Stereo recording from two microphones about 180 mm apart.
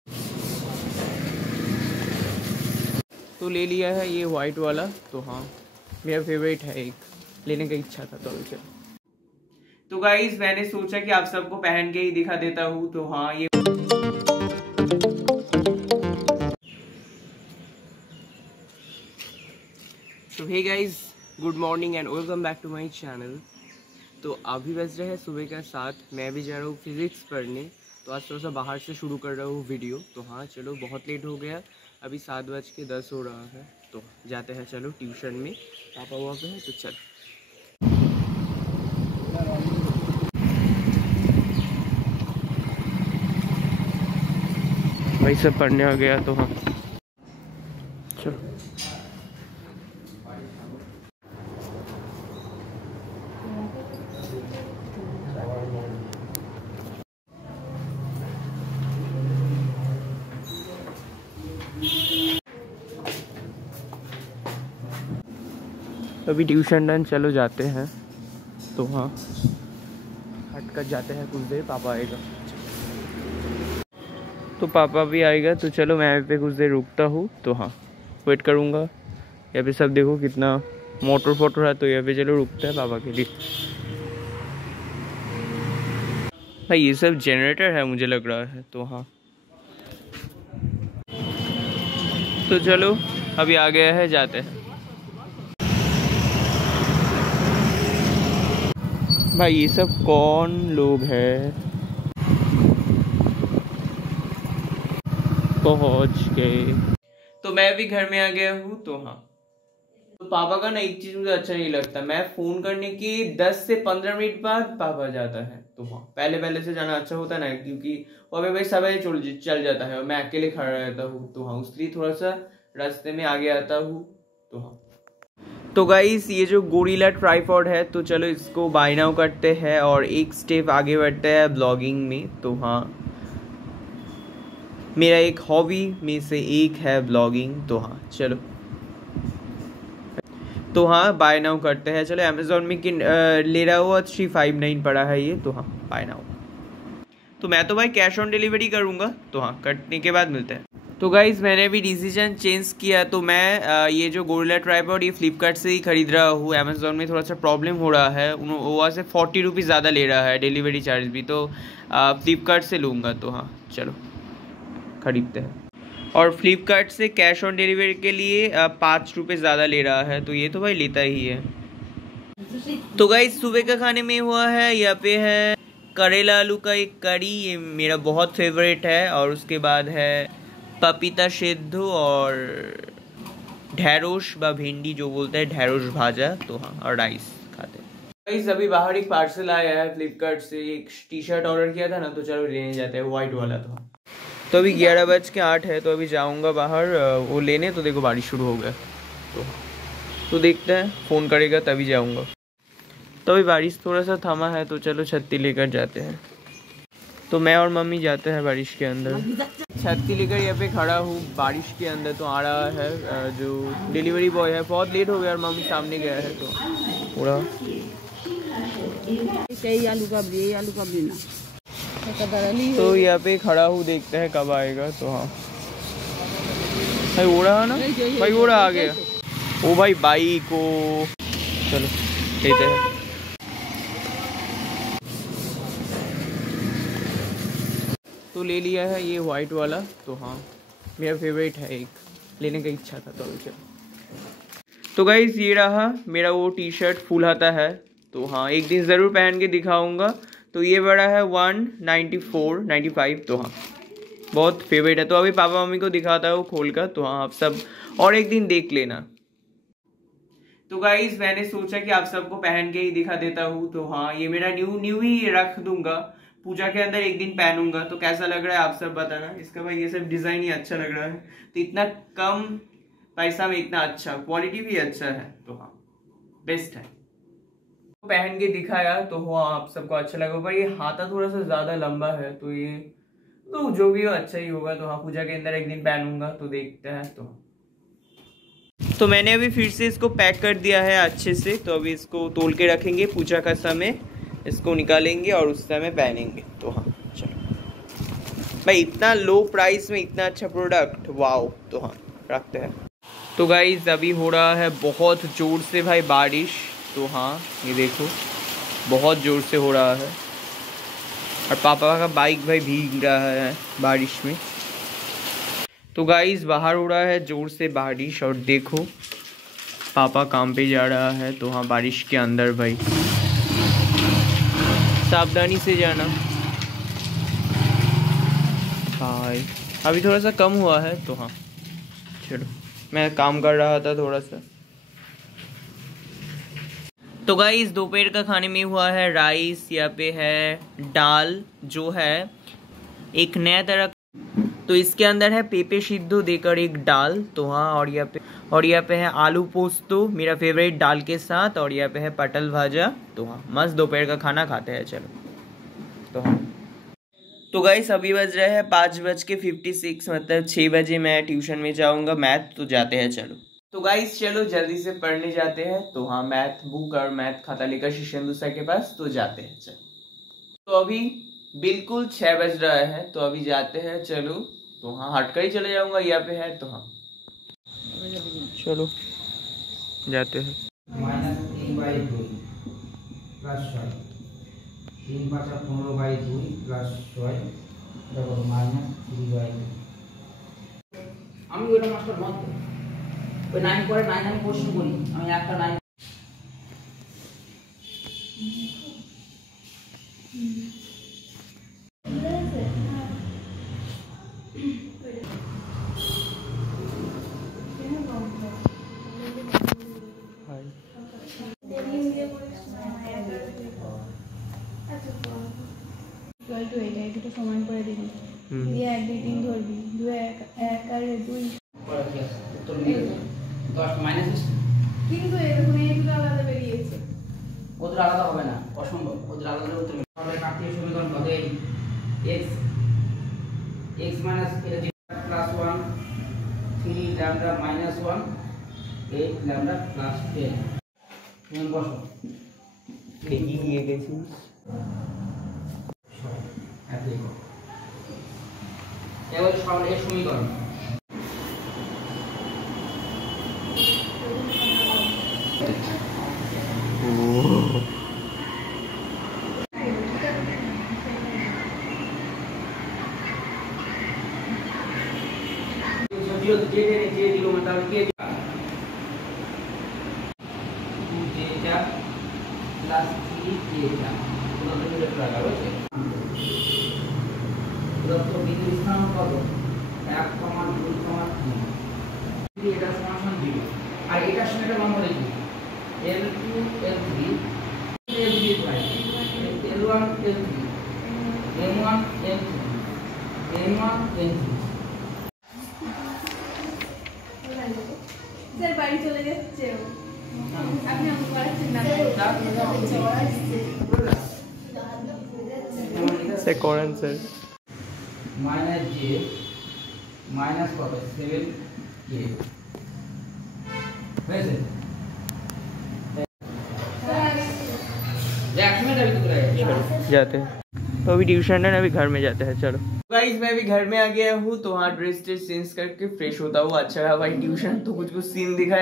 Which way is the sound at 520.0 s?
25° left (ahead or behind).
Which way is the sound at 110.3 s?
Centre (ahead or behind).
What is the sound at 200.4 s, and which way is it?
Speech, 5° right (ahead or behind).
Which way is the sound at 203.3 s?
5° right (ahead or behind).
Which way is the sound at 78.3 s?
Centre (ahead or behind).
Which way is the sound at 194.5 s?
Centre (ahead or behind).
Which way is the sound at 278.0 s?
5° left (ahead or behind).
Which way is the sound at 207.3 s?
5° right (ahead or behind).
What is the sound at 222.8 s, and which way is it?
Speech, 15° left (ahead or behind).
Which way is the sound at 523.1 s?
10° left (ahead or behind).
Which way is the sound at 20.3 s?
5° left (ahead or behind).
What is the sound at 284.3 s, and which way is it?
A man's voice, 5° left (ahead or behind).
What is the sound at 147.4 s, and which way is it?
Speech, centre (ahead or behind).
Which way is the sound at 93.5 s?
20° left (ahead or behind).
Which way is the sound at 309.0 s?
5° left (ahead or behind).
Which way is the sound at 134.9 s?
Centre (ahead or behind).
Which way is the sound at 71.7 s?
5° left (ahead or behind).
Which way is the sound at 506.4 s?
10° right (ahead or behind).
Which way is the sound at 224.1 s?
5° left (ahead or behind).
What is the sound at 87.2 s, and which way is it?
Speech, 5° right (ahead or behind).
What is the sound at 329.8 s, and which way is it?
Speech, 25° left (ahead or behind).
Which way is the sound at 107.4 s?
Centre (ahead or behind).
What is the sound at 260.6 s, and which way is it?
Speech, centre (ahead or behind).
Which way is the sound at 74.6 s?
5° right (ahead or behind).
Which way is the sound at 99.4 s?
Centre (ahead or behind).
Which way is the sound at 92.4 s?
10° right (ahead or behind).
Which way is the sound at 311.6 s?
5° right (ahead or behind).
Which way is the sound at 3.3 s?
Centre (ahead or behind).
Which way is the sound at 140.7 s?
Centre (ahead or behind).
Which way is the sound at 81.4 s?
5° left (ahead or behind).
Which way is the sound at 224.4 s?
5° right (ahead or behind).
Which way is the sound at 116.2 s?
Centre (ahead or behind).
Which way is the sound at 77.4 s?
10° left (ahead or behind).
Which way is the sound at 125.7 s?
Centre (ahead or behind).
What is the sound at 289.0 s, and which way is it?
Speech, 5° left (ahead or behind).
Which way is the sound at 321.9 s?
Centre (ahead or behind).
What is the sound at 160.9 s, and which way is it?
Speech, 5° left (ahead or behind).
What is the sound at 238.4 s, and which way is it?
Speech, 5° left (ahead or behind).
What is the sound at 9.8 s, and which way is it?
Speech, centre (ahead or behind).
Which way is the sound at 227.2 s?
5° left (ahead or behind).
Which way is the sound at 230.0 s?
Centre (ahead or behind).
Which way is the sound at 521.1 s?
Centre (ahead or behind).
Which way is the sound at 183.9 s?
5° right (ahead or behind).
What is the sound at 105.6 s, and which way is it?
Speech, 35° left (ahead or behind).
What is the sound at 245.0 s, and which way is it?
Speech, 5° right (ahead or behind).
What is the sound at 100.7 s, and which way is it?
Speech, 15° left (ahead or behind).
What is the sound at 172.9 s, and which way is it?
Speech, centre (ahead or behind).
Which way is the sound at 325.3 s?
15° left (ahead or behind).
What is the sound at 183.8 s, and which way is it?
Speech, 5° right (ahead or behind).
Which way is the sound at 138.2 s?
Centre (ahead or behind).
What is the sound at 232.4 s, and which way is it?
Speech, 5° left (ahead or behind).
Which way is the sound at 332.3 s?
5° left (ahead or behind).